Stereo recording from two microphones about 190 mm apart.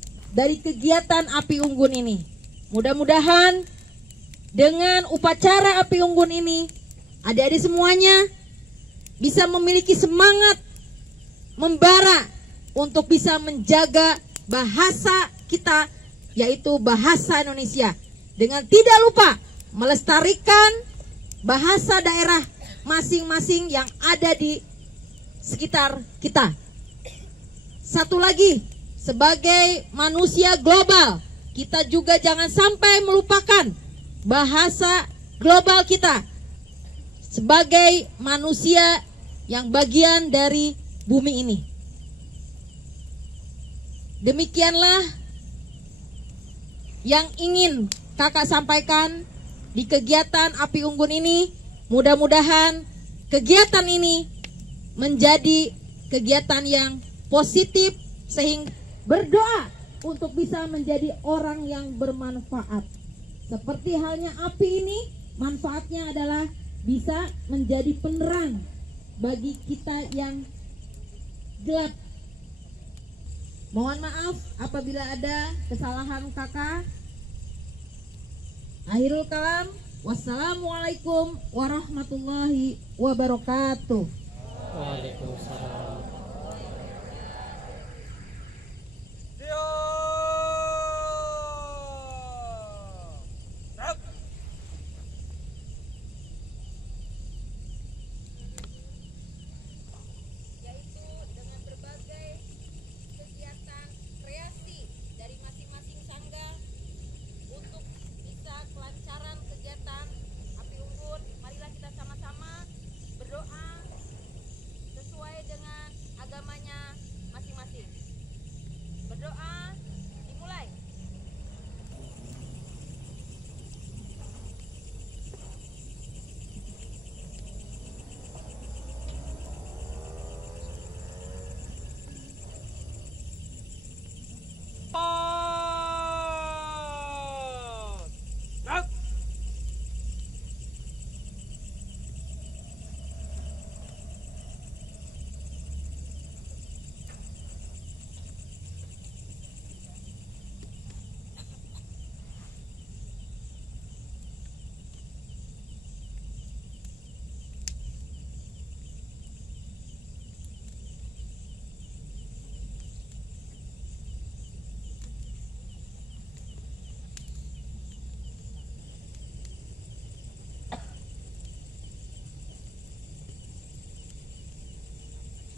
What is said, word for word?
dari kegiatan Api Unggun ini. Mudah-mudahan dengan upacara Api Unggun ini, adik-adik semuanya bisa memiliki semangat membara untuk bisa menjaga bahasa kita, yaitu bahasa Indonesia. Dengan tidak lupa melestarikan bahasa daerah masing-masing yang ada di sekitar kita. Satu lagi, sebagai manusia global, kita juga jangan sampai melupakan bahasa global kita. Sebagai manusia yang bagian dari bumi ini. Demikianlah yang ingin kakak sampaikan di kegiatan Api Unggun ini. Mudah-mudahan kegiatan ini menjadi kegiatan yang positif sehingga berdoa untuk bisa menjadi orang yang bermanfaat. Seperti halnya api ini, manfaatnya adalah bisa menjadi penerang bagi kita yang gelap. Mohon maaf apabila ada kesalahan kakak. Akhirul kalam, wassalamualaikum warahmatullahi wabarakatuh. Waalaikumsalam.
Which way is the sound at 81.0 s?
25° right (ahead or behind).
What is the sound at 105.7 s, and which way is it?
Vehicle, 35° right (ahead or behind).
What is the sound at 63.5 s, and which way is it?
Speech, 20° right (ahead or behind).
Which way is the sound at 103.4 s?
50° right (ahead or behind).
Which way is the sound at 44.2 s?
20° right (ahead or behind).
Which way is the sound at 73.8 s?
35° right (ahead or behind).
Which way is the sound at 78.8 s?
35° right (ahead or behind).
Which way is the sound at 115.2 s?
10° left (ahead or behind).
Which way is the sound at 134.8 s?
5° right (ahead or behind).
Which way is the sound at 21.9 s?
15° right (ahead or behind).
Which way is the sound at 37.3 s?
25° right (ahead or behind).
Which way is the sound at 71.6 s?
30° right (ahead or behind).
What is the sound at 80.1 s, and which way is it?
A woman's voice, 30° right (ahead or behind).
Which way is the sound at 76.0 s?
15° right (ahead or behind).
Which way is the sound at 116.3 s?
Centre (ahead or behind).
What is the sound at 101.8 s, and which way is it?
Vehicle, 55° right (ahead or behind).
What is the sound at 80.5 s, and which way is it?
Speech, 40° right (ahead or behind).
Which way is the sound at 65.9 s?
25° right (ahead or behind).